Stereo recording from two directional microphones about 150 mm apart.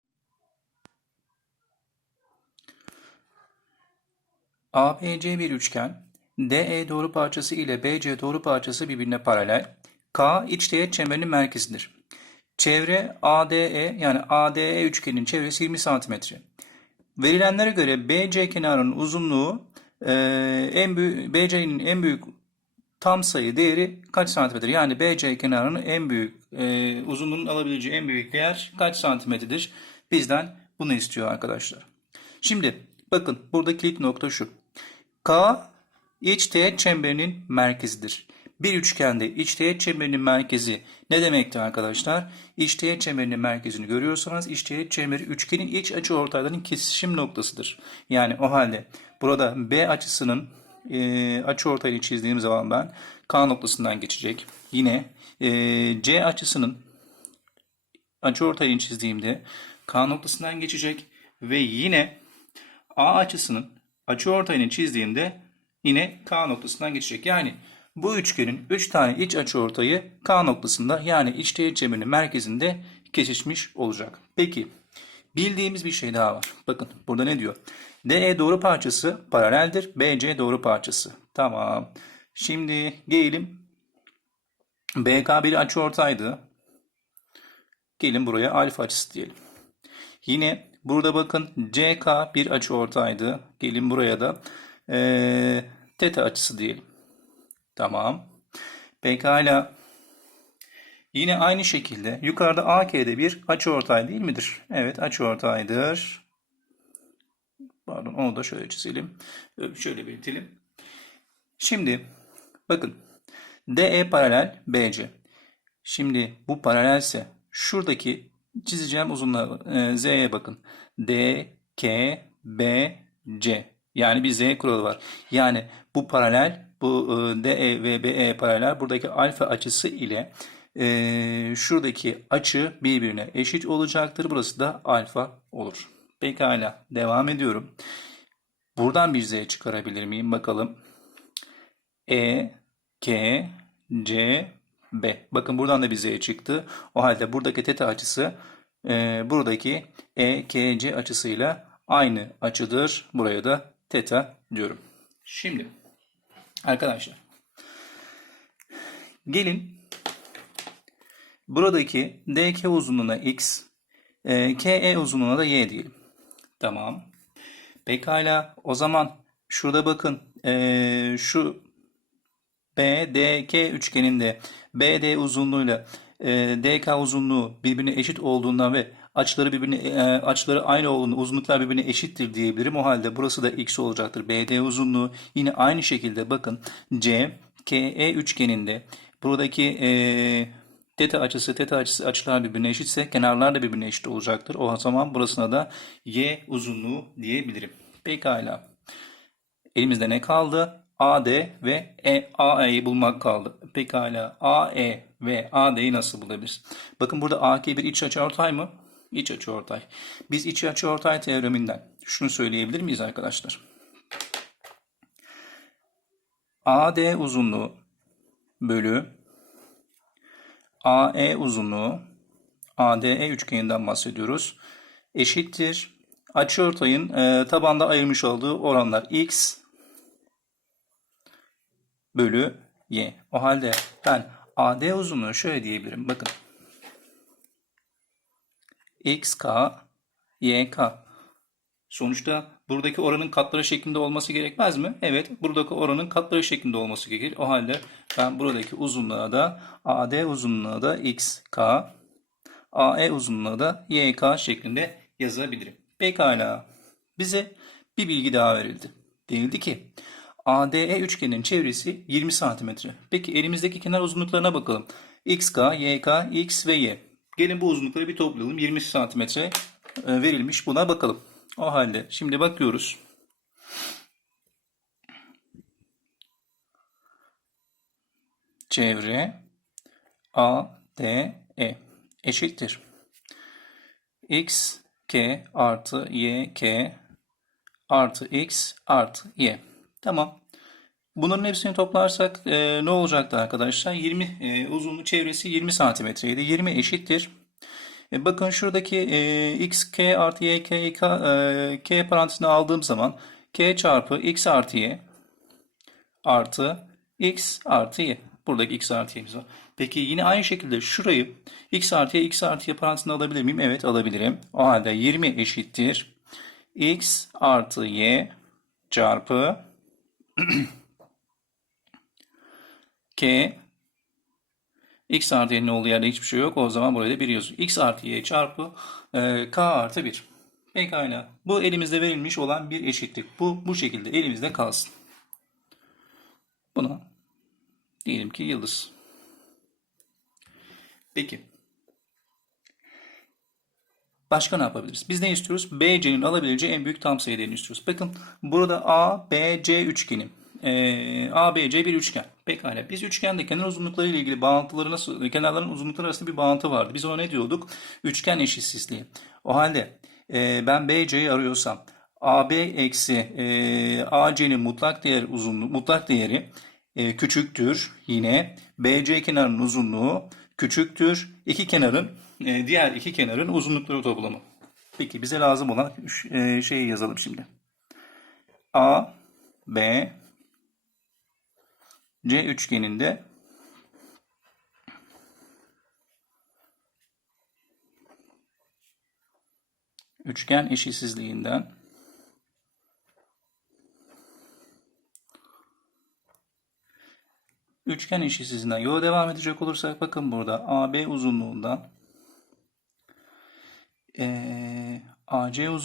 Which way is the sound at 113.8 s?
25° left (ahead or behind).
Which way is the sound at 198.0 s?
35° left (ahead or behind).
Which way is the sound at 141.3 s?
30° left (ahead or behind).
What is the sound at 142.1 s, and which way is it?
Speech, 35° left (ahead or behind).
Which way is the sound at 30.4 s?
10° left (ahead or behind).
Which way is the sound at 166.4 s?
45° left (ahead or behind).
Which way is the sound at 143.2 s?
35° left (ahead or behind).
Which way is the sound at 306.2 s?
35° left (ahead or behind).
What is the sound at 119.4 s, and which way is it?
Speech, 30° left (ahead or behind).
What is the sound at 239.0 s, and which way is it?
Speech, 30° left (ahead or behind).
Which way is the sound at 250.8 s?
25° left (ahead or behind).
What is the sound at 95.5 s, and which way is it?
Speech, 30° left (ahead or behind).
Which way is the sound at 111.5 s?
20° left (ahead or behind).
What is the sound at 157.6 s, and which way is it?
Gasp, 25° left (ahead or behind).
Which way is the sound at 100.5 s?
55° left (ahead or behind).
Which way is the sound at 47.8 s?
30° left (ahead or behind).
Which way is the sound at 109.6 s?
50° left (ahead or behind).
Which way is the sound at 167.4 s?
55° left (ahead or behind).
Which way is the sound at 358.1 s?
35° left (ahead or behind).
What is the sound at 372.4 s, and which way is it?
Speech, 55° left (ahead or behind).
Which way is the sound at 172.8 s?
30° left (ahead or behind).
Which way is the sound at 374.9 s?
25° left (ahead or behind).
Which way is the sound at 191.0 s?
35° left (ahead or behind).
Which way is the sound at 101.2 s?
35° left (ahead or behind).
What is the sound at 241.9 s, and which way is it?
Speech, 55° left (ahead or behind).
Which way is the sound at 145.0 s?
30° left (ahead or behind).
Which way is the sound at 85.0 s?
25° left (ahead or behind).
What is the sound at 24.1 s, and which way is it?
Speech, 25° left (ahead or behind).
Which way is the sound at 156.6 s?
45° left (ahead or behind).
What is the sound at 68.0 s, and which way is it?
Speech, 15° left (ahead or behind).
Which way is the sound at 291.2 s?
30° left (ahead or behind).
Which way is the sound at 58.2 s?
30° left (ahead or behind).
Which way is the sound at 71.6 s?
30° left (ahead or behind).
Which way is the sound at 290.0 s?
30° left (ahead or behind).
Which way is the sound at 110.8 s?
40° left (ahead or behind).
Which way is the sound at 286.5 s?
35° left (ahead or behind).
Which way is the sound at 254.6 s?
50° left (ahead or behind).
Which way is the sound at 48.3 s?
20° left (ahead or behind).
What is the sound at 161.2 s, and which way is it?
Speech, 15° left (ahead or behind).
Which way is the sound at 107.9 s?
25° left (ahead or behind).